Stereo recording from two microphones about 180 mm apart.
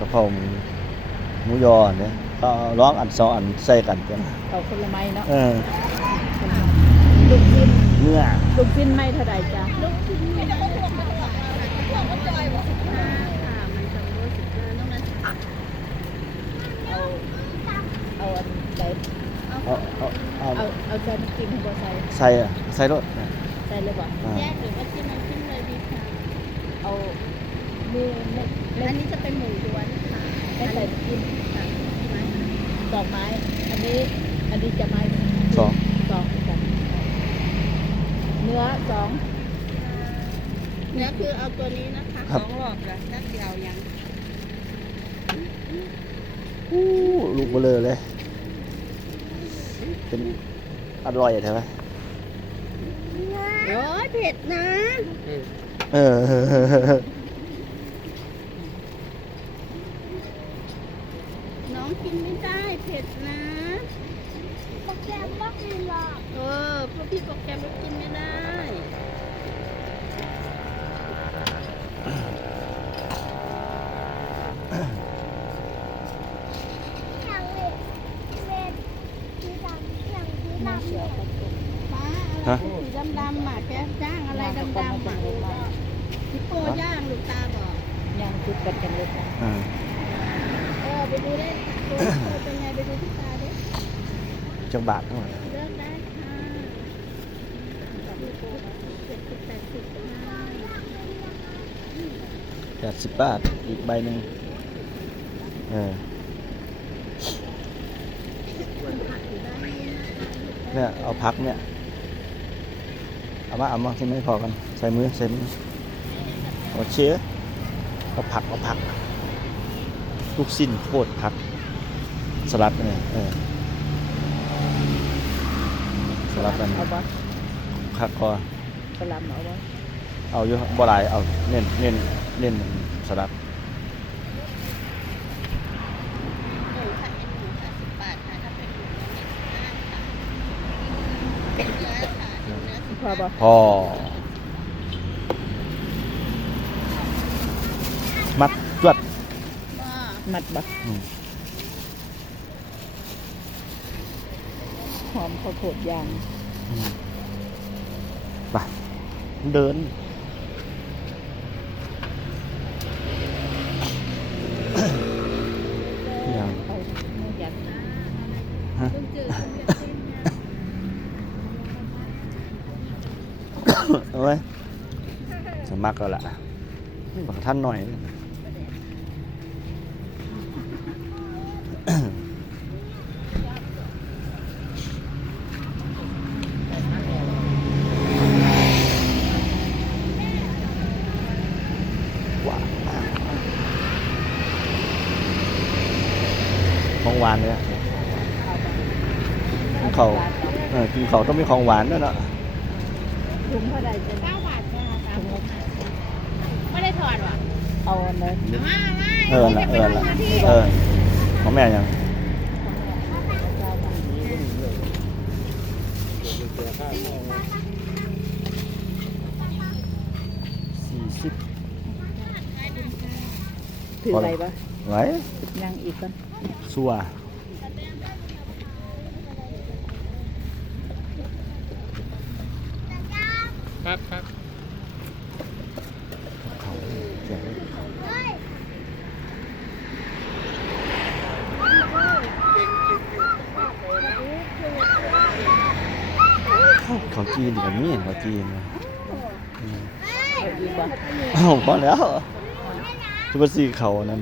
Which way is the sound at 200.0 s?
Centre (ahead or behind).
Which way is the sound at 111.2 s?
5° right (ahead or behind).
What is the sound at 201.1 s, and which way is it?
Speech, 10° right (ahead or behind).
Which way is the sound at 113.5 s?
Centre (ahead or behind).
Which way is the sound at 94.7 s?
Centre (ahead or behind).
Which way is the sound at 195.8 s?
55° right (ahead or behind).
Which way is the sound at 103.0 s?
5° right (ahead or behind).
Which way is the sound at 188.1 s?
75° right (ahead or behind).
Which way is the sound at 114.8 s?
10° right (ahead or behind).